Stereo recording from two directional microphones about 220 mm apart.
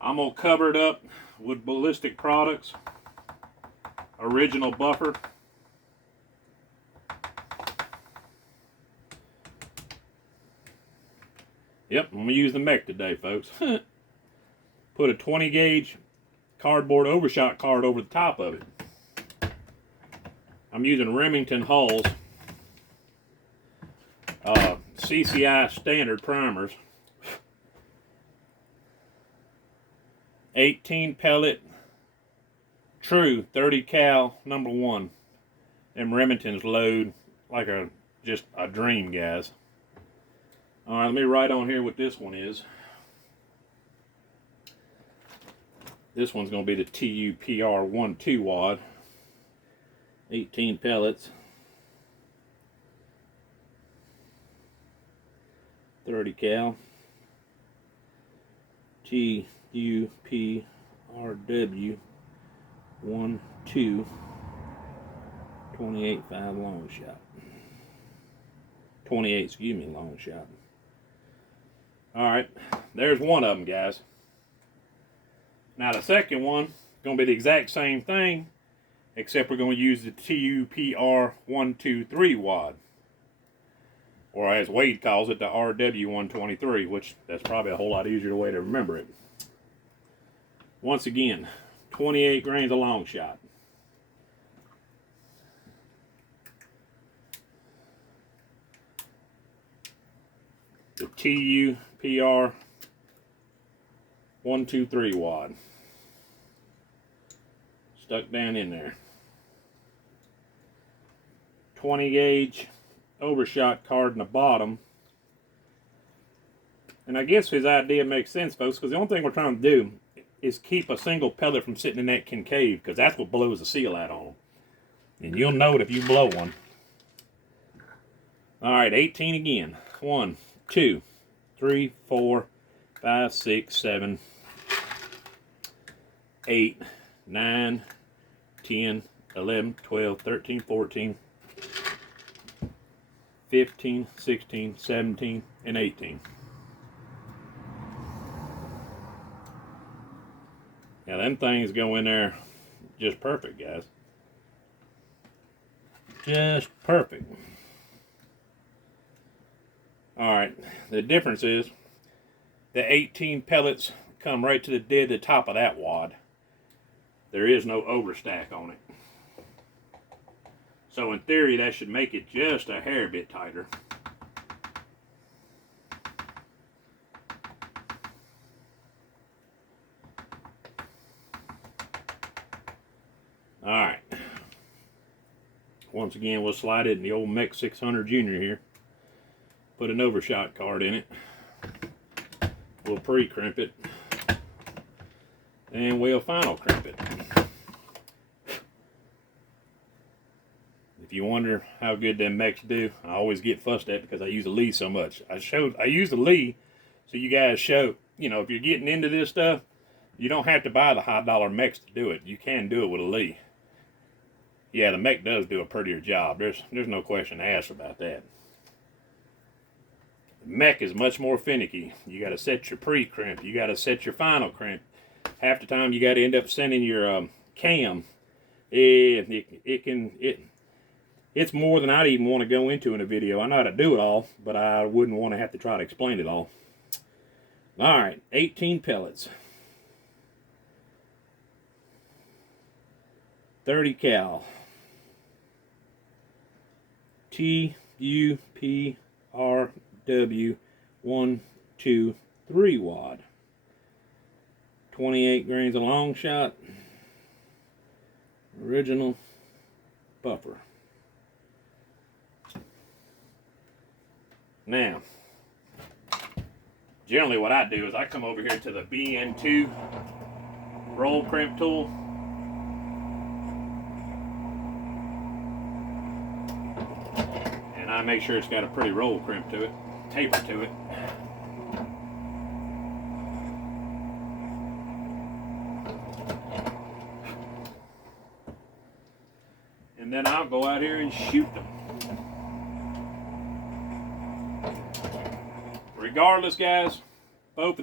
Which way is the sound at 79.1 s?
35° left (ahead or behind).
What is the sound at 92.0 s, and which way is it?
Speech, 30° left (ahead or behind).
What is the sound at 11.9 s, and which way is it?
Speech, 30° left (ahead or behind).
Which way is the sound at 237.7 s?
35° left (ahead or behind).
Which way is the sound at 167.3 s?
30° left (ahead or behind).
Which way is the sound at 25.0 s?
35° left (ahead or behind).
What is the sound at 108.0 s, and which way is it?
Speech, 35° left (ahead or behind).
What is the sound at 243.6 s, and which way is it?
Speech, 35° left (ahead or behind).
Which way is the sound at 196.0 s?
35° left (ahead or behind).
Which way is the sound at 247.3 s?
35° left (ahead or behind).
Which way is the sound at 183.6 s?
30° left (ahead or behind).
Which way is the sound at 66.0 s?
35° left (ahead or behind).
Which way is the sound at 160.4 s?
35° left (ahead or behind).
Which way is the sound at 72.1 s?
35° left (ahead or behind).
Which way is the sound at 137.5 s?
25° left (ahead or behind).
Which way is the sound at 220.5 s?
35° left (ahead or behind).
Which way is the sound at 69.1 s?
35° left (ahead or behind).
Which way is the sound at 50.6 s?
35° left (ahead or behind).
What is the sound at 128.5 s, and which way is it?
Speech, 30° left (ahead or behind).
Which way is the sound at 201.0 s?
35° left (ahead or behind).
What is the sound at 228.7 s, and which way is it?
Speech, 35° left (ahead or behind).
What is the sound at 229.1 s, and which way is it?
Speech, 35° left (ahead or behind).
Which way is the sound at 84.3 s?
40° left (ahead or behind).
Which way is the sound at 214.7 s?
35° left (ahead or behind).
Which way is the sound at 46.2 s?
35° left (ahead or behind).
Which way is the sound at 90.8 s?
30° left (ahead or behind).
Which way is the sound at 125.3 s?
35° left (ahead or behind).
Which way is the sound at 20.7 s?
35° left (ahead or behind).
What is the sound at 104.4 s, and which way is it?
Speech, 35° left (ahead or behind).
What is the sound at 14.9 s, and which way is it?
Speech, 30° left (ahead or behind).